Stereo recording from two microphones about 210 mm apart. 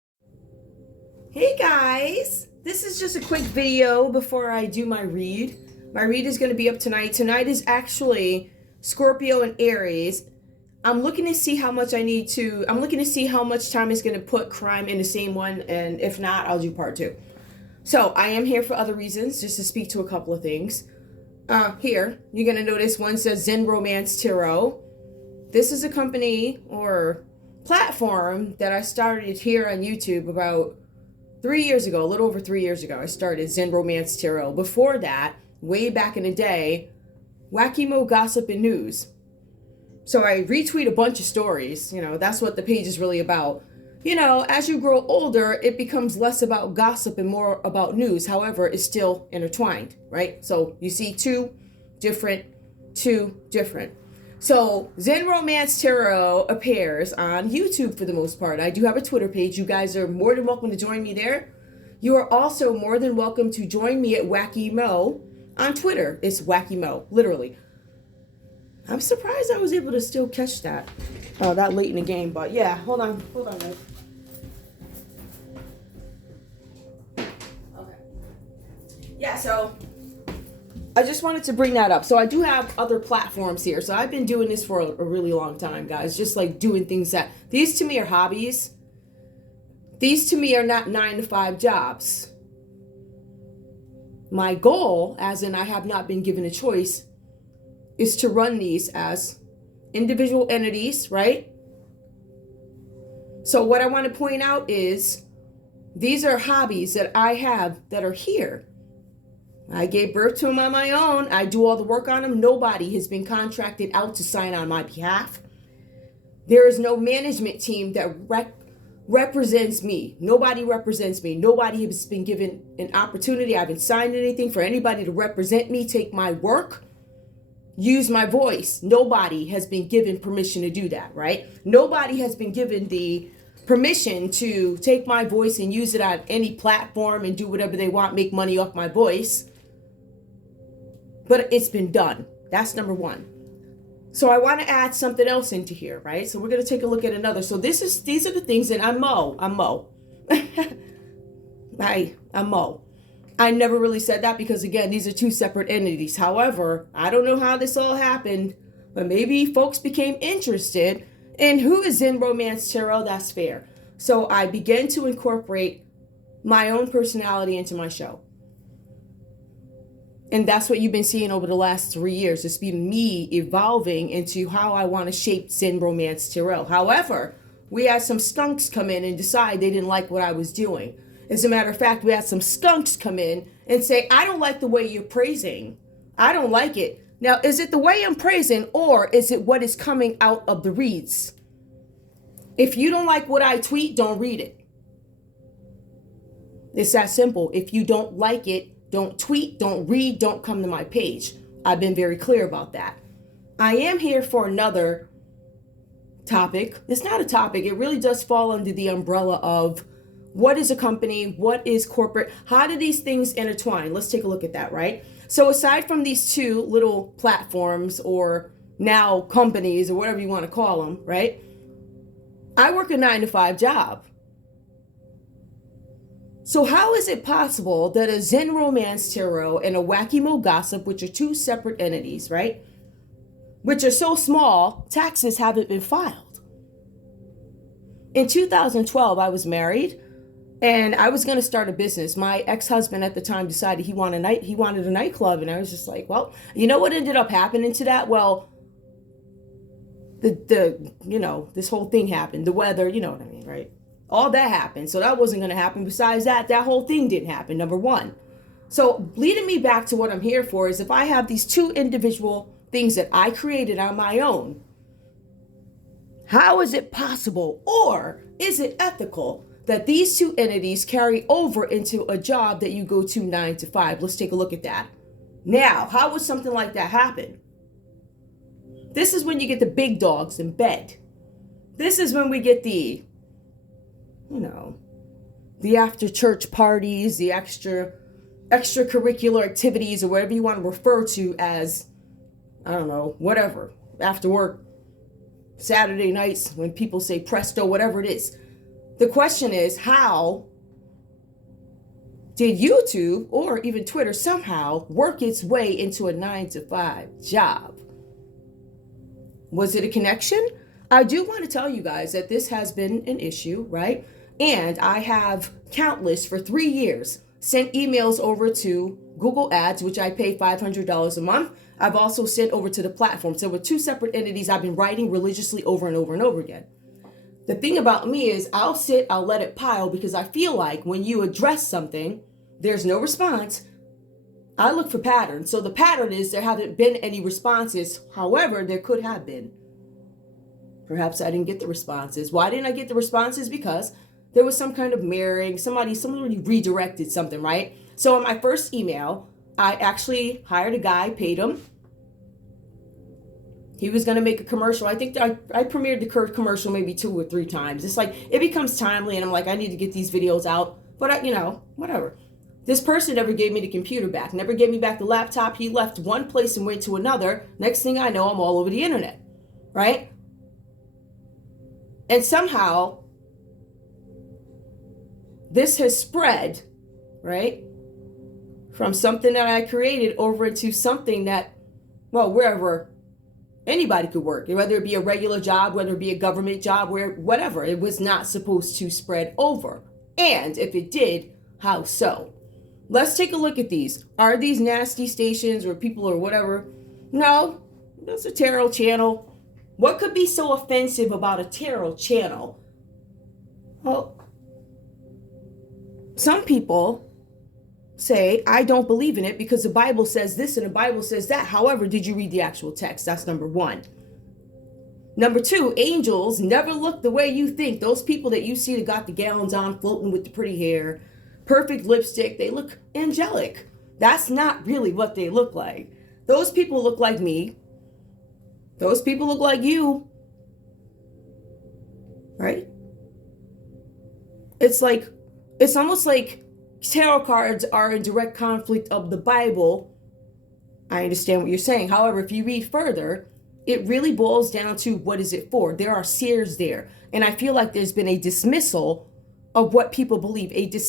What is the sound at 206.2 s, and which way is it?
Speech, 40° left (ahead or behind).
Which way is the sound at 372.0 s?
30° left (ahead or behind).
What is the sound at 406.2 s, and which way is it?
A woman's voice, 40° left (ahead or behind).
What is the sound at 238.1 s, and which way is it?
A woman's voice, 40° left (ahead or behind).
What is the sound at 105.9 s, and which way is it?
Speech, 40° left (ahead or behind).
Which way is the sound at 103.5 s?
40° left (ahead or behind).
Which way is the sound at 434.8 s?
40° left (ahead or behind).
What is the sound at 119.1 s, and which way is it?
Speech, 40° left (ahead or behind).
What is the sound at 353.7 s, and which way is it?
Speech, 35° left (ahead or behind).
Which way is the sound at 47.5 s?
40° left (ahead or behind).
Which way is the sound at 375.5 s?
35° left (ahead or behind).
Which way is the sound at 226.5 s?
40° left (ahead or behind).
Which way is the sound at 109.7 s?
40° left (ahead or behind).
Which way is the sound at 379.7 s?
35° left (ahead or behind).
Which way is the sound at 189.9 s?
45° left (ahead or behind).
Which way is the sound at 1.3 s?
35° left (ahead or behind).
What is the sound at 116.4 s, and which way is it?
Speech, 35° left (ahead or behind).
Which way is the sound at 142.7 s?
40° left (ahead or behind).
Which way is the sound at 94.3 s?
35° left (ahead or behind).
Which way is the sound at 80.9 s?
25° right (ahead or behind).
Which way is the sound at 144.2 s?
40° left (ahead or behind).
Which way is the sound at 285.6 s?
40° left (ahead or behind).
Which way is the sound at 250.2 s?
40° left (ahead or behind).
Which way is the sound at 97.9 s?
40° left (ahead or behind).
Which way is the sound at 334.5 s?
35° left (ahead or behind).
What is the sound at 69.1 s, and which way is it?
Speech, 40° left (ahead or behind).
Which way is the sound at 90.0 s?
35° left (ahead or behind).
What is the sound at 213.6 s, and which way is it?
Speech, 40° left (ahead or behind).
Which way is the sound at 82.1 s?
40° left (ahead or behind).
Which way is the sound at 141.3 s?
40° left (ahead or behind).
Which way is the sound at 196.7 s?
40° left (ahead or behind).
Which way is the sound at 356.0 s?
30° left (ahead or behind).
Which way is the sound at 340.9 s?
35° left (ahead or behind).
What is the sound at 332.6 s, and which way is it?
Speech, 35° left (ahead or behind).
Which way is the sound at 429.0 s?
40° left (ahead or behind).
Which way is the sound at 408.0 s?
40° left (ahead or behind).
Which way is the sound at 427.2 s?
35° left (ahead or behind).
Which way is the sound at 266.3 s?
40° left (ahead or behind).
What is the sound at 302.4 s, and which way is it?
Speech, 40° left (ahead or behind).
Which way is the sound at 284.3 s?
40° left (ahead or behind).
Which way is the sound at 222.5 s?
40° left (ahead or behind).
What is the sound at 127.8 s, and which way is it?
Speech, 40° left (ahead or behind).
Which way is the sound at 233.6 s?
40° left (ahead or behind).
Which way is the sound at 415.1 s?
40° left (ahead or behind).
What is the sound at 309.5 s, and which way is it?
Speech, 35° left (ahead or behind).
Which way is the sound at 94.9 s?
35° left (ahead or behind).